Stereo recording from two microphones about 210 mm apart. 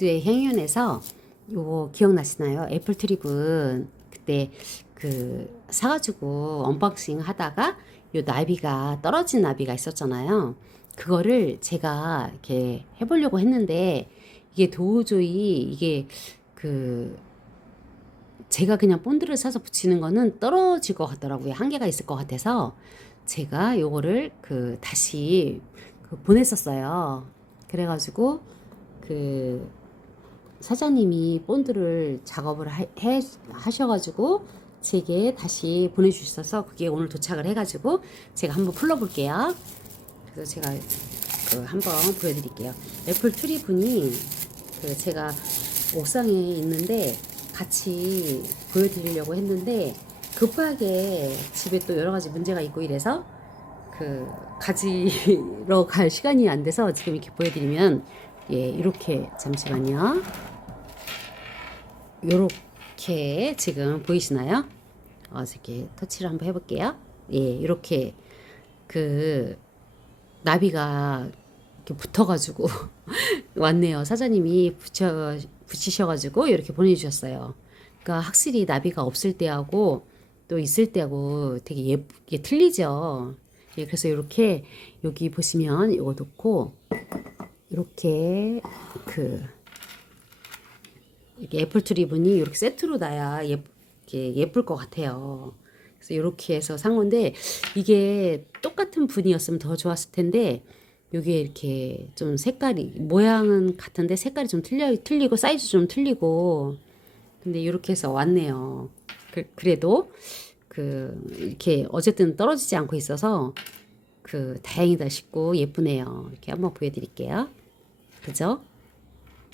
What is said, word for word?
의 행윤에서 요거 기억나시나요? 애플트리 분 그때 그 사가지고 언박싱 하다가 요 나비가 떨어진 나비가 있었잖아요. 그거를 제가 이렇게 해보려고 했는데 이게 도저히 이게 그 제가 그냥 본드를 사서 붙이는 거는 떨어질 것 같더라고요. 한계가 있을 것 같아서 제가 요거를 그 다시 그 보냈었어요. 그래가지고 그 사장님이 본드를 작업을 하, 해, 하셔가지고 제게 다시 보내주셔서 그게 오늘 도착을 해가지고 제가 한번 풀러볼게요. 그래서 제가 그 한번 보여드릴게요. 애플 트리 분이 그 제가 옥상에 있는데 같이 보여드리려고 했는데 급하게 집에 또 여러 가지 문제가 있고 이래서 그 가지러 갈 시간이 안 돼서 지금 이렇게 보여드리면 예 이렇게 잠시만요. 요렇게 지금 보이시나요? 어, 이렇게 터치를 한번 해볼게요. 예, 이렇게 그 나비가 이렇게 붙어가지고 왔네요. 사장님이 붙여 붙이셔가지고 이렇게 보내주셨어요. 그러니까 확실히 나비가 없을 때하고 또 있을 때하고 되게 예쁘게 틀리죠. 예, 그래서 이렇게 여기 보시면 이거 놓고 이렇게 그 이렇게 애플트리 분이 이렇게 세트로 놔야 예, 예쁠 것 같아요. 그래서 이렇게 해서 산 건데 이게 똑같은 분이었으면 더 좋았을 텐데 여기에 이렇게 좀 색깔이 모양은 같은데 색깔이 좀 틀려 틀리고 사이즈 좀 틀리고 근데 이렇게 해서 왔네요. 그, 그래도 그 이렇게 어쨌든 떨어지지 않고 있어서 그 다행이다 싶고 예쁘네요. 이렇게 한번 보여드릴게요. 그죠?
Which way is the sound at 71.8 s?
Centre (ahead or behind).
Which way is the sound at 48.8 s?
15° right (ahead or behind).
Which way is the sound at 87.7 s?
15° left (ahead or behind).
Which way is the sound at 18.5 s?
Centre (ahead or behind).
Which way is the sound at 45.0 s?
5° right (ahead or behind).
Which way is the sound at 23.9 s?
Centre (ahead or behind).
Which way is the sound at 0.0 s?
Centre (ahead or behind).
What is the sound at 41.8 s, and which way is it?
A woman's voice, 5° right (ahead or behind).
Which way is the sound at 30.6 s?
20° left (ahead or behind).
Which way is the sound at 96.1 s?
5° right (ahead or behind).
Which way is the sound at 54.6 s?
Centre (ahead or behind).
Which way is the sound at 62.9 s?
Centre (ahead or behind).